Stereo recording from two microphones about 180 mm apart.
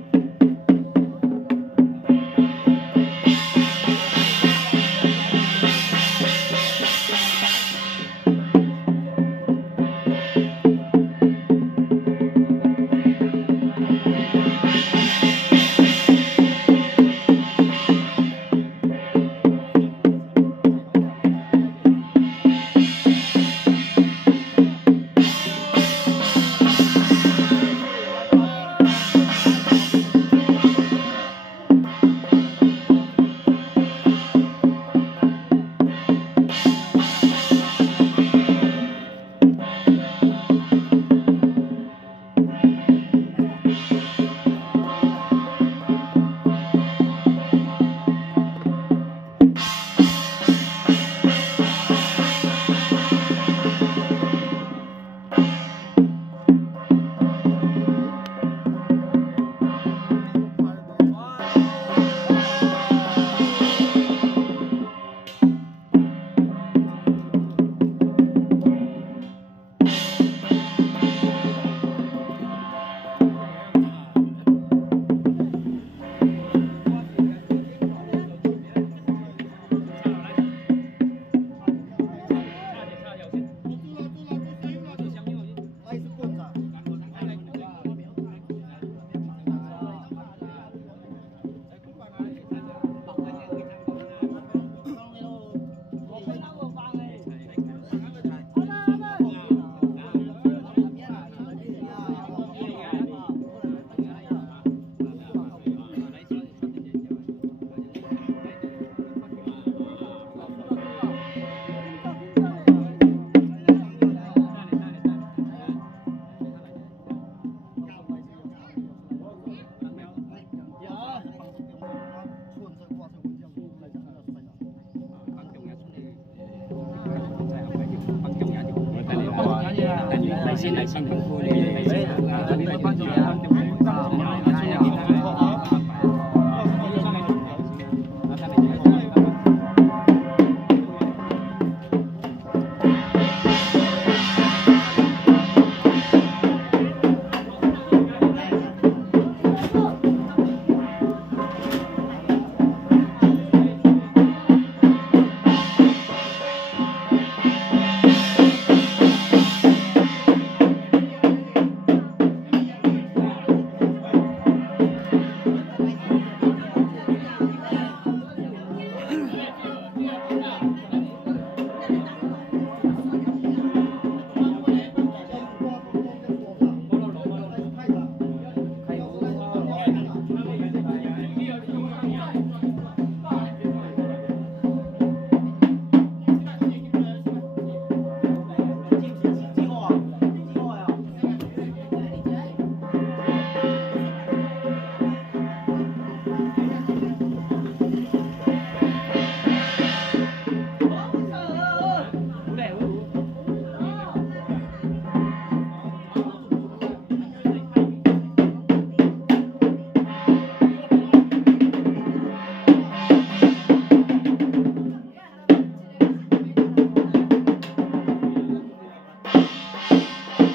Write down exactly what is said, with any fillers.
Đại xin đại xin cô đi đại xin à biết là con chuyện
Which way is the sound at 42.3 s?
50° right (ahead or behind).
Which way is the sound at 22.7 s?
60° right (ahead or behind).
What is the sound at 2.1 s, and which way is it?
Music, 45° right (ahead or behind).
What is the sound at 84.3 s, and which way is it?
Music, 55° right (ahead or behind).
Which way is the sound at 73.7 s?
15° left (ahead or behind).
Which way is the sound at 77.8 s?
55° right (ahead or behind).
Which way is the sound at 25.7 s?
25° right (ahead or behind).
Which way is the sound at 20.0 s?
15° right (ahead or behind).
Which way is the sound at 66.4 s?
35° right (ahead or behind).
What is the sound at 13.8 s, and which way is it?
Music, 50° right (ahead or behind).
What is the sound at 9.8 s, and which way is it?
Music, 40° right (ahead or behind).